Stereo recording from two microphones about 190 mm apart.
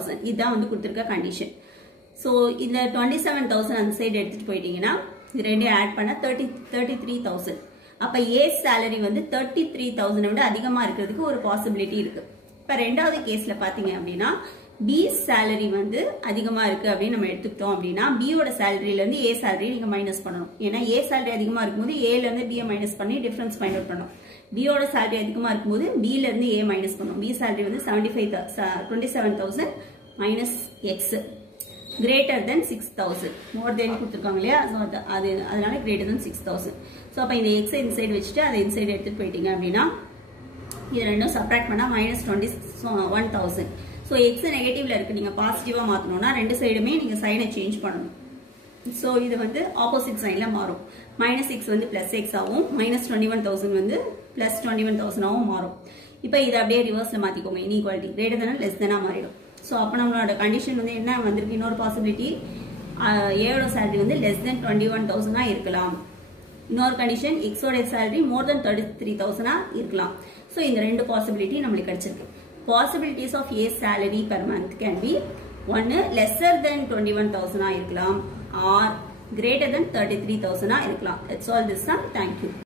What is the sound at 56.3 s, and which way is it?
A woman's voice, 60° right (ahead or behind).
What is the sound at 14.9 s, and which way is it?
A woman's voice, 55° right (ahead or behind).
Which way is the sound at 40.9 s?
60° right (ahead or behind).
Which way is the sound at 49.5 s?
60° right (ahead or behind).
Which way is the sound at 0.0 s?
60° right (ahead or behind).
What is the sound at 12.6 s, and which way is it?
A woman's voice, 60° right (ahead or behind).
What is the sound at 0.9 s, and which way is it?
A woman's voice, 60° right (ahead or behind).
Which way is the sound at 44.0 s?
60° right (ahead or behind).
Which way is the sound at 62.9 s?
60° right (ahead or behind).